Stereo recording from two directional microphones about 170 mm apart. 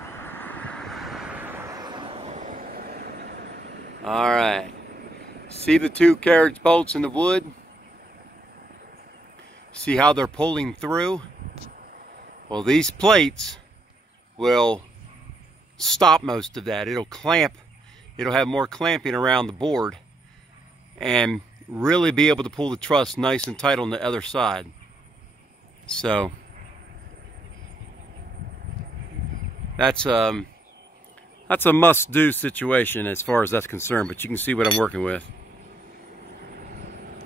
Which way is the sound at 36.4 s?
60° right (ahead or behind).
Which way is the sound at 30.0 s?
5° left (ahead or behind).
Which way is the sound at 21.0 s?
5° left (ahead or behind).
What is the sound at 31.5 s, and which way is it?
Speech, 10° left (ahead or behind).